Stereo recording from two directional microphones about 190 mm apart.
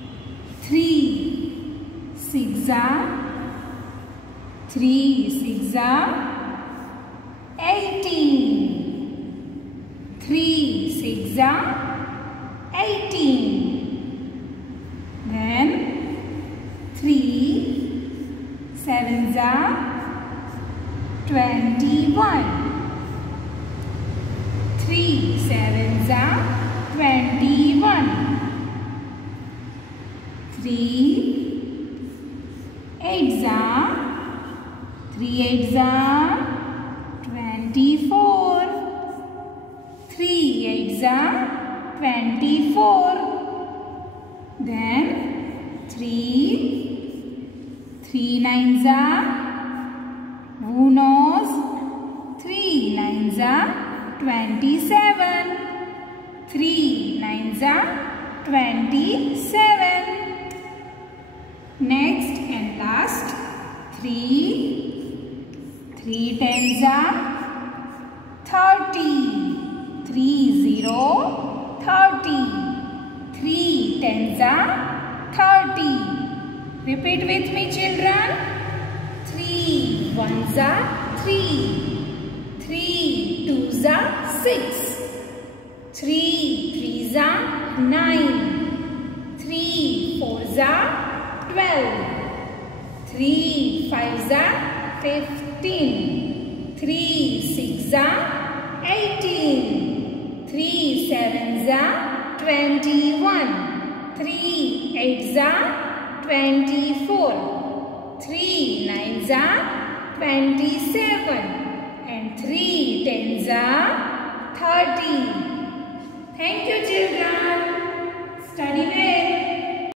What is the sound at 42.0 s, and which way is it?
A woman's voice, 40° left (ahead or behind).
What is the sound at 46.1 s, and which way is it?
A woman's voice, 60° left (ahead or behind).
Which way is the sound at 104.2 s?
55° left (ahead or behind).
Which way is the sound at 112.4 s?
60° left (ahead or behind).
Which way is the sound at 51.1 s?
40° left (ahead or behind).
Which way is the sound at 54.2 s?
45° left (ahead or behind).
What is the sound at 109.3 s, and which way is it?
A woman's voice, 55° left (ahead or behind).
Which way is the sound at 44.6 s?
50° left (ahead or behind).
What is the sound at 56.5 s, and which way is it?
Music, 55° left (ahead or behind).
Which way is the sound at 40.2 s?
55° left (ahead or behind).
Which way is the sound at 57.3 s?
50° left (ahead or behind).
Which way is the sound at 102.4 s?
45° left (ahead or behind).